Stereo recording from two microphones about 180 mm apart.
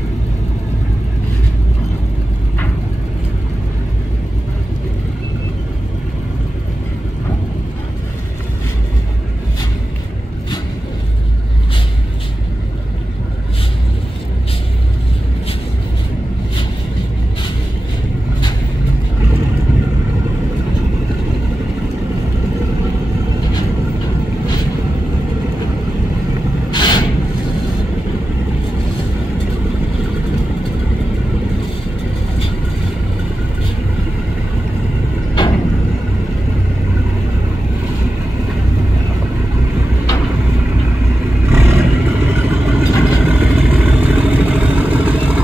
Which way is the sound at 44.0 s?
10° right (ahead or behind).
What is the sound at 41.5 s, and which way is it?
Vehicle, 15° right (ahead or behind).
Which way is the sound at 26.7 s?
25° left (ahead or behind).